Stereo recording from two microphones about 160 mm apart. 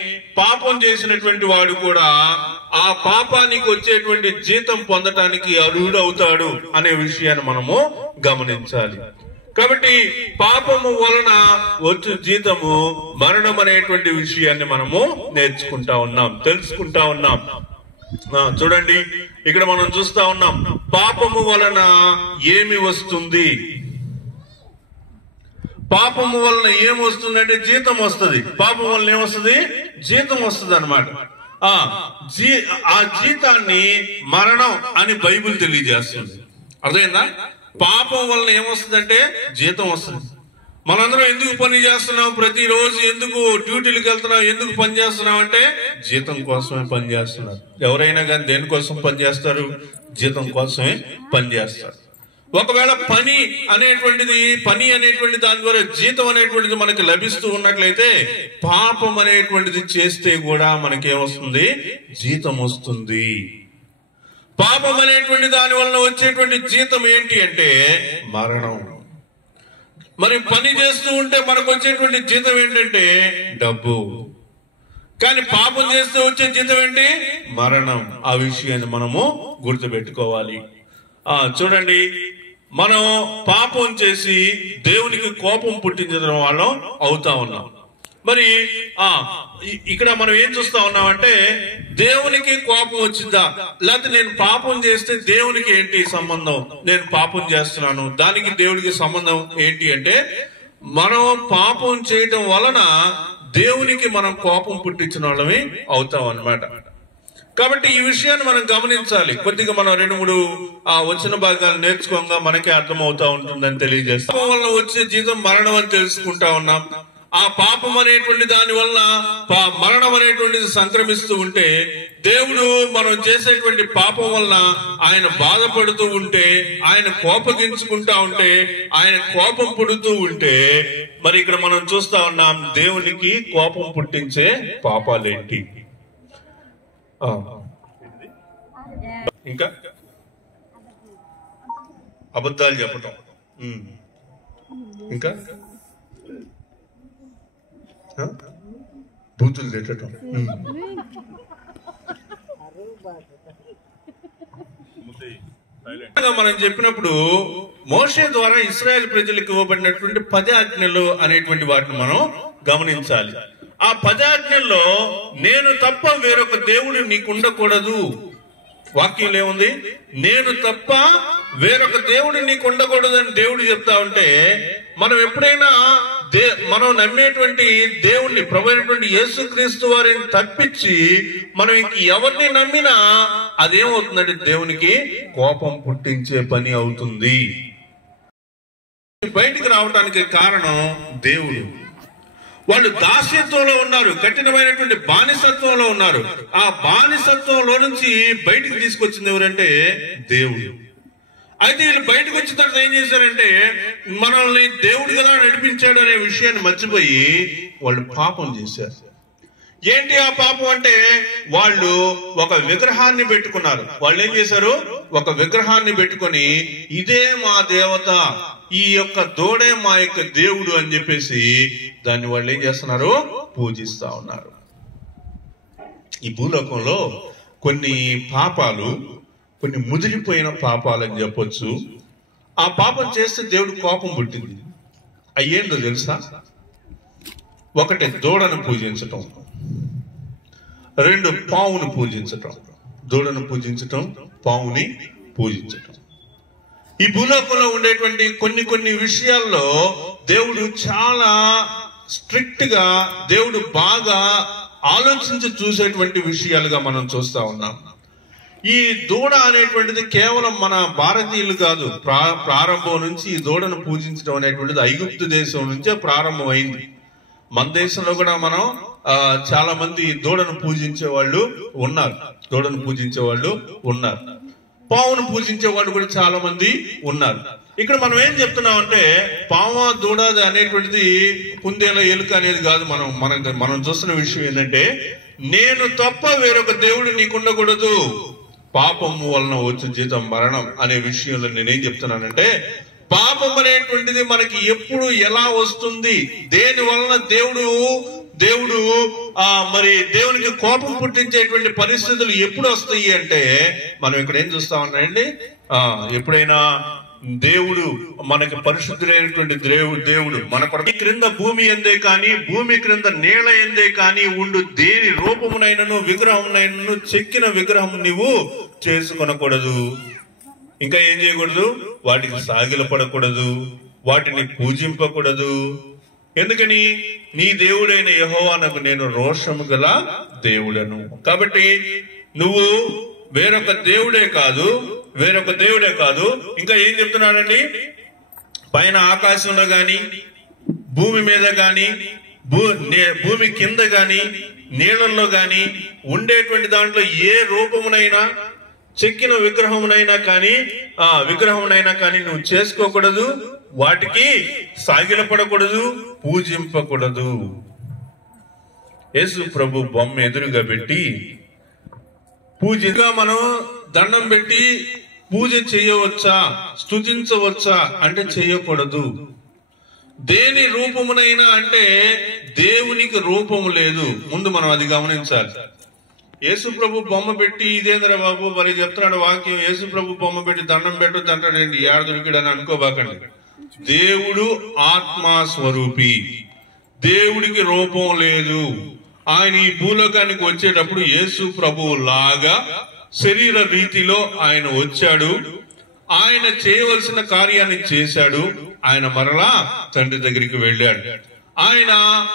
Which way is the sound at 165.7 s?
35° left (ahead or behind).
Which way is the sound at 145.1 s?
30° left (ahead or behind).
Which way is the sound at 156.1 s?
40° left (ahead or behind).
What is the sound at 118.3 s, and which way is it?
A man's voice, 40° left (ahead or behind).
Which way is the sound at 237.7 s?
35° left (ahead or behind).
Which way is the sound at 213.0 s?
30° left (ahead or behind).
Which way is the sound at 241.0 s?
30° left (ahead or behind).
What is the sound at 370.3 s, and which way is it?
A man's voice, 35° left (ahead or behind).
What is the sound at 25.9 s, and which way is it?
A man's voice, 30° left (ahead or behind).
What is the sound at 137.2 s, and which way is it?
A man's voice, 40° left (ahead or behind).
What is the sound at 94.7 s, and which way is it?
A man's voice, 35° left (ahead or behind).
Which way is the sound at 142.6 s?
35° left (ahead or behind).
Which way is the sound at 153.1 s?
60° left (ahead or behind).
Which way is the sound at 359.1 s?
40° left (ahead or behind).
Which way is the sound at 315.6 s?
40° left (ahead or behind).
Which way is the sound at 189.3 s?
35° left (ahead or behind).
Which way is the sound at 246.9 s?
30° left (ahead or behind).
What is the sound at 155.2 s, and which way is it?
Speech, 15° right (ahead or behind).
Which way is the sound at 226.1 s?
30° left (ahead or behind).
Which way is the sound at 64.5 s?
30° left (ahead or behind).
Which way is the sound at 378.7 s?
35° left (ahead or behind).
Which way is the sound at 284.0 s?
35° left (ahead or behind).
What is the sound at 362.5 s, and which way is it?
A man's voice, 40° left (ahead or behind).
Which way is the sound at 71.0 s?
35° left (ahead or behind).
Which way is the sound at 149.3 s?
30° left (ahead or behind).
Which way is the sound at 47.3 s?
35° left (ahead or behind).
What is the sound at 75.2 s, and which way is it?
A man's voice, 35° left (ahead or behind).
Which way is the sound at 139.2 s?
35° left (ahead or behind).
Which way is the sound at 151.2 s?
60° left (ahead or behind).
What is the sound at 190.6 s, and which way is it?
Mantra, 65° left (ahead or behind).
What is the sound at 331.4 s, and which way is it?
A man's voice, 35° left (ahead or behind).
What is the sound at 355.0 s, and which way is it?
A man's voice, 40° left (ahead or behind).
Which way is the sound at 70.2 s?
35° left (ahead or behind).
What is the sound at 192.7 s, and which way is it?
A man's voice, 40° left (ahead or behind).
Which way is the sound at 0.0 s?
35° left (ahead or behind).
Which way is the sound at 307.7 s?
40° left (ahead or behind).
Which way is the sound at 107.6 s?
35° left (ahead or behind).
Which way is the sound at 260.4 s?
30° left (ahead or behind).